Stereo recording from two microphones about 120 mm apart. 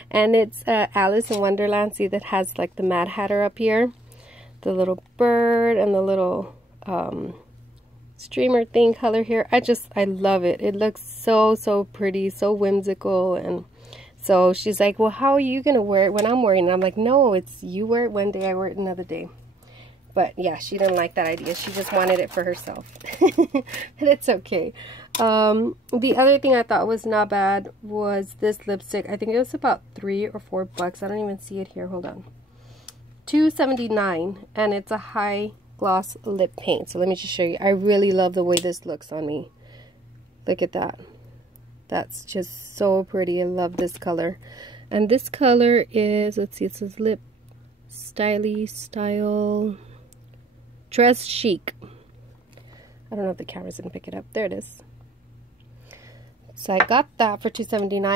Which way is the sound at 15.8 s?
45° right (ahead or behind).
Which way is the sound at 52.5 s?
30° right (ahead or behind).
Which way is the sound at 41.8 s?
25° right (ahead or behind).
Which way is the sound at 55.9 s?
25° right (ahead or behind).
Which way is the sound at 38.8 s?
35° right (ahead or behind).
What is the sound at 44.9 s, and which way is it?
A woman's voice, 50° right (ahead or behind).